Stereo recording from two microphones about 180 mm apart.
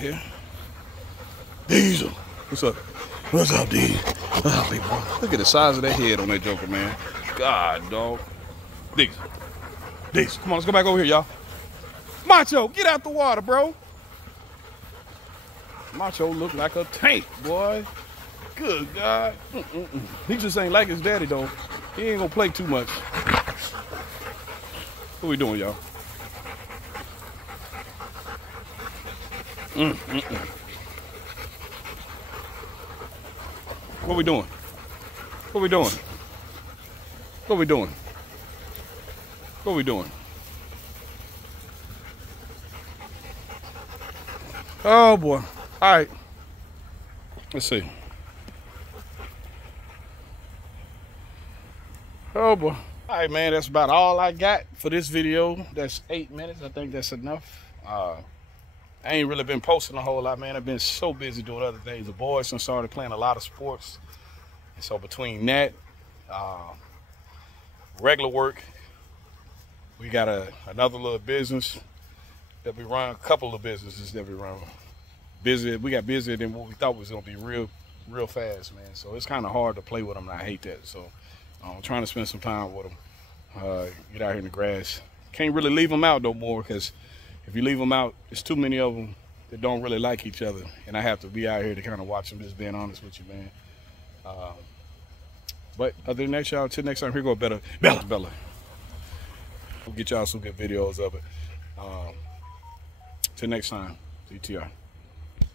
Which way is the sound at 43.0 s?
50° right (ahead or behind).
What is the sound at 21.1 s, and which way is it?
Speech, 15° left (ahead or behind).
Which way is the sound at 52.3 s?
5° right (ahead or behind).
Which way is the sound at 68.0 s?
5° left (ahead or behind).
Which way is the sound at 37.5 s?
15° right (ahead or behind).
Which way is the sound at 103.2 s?
5° left (ahead or behind).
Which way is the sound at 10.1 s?
5° left (ahead or behind).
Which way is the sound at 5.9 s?
20° right (ahead or behind).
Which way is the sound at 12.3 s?
5° left (ahead or behind).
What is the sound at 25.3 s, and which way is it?
Speech, 5° left (ahead or behind).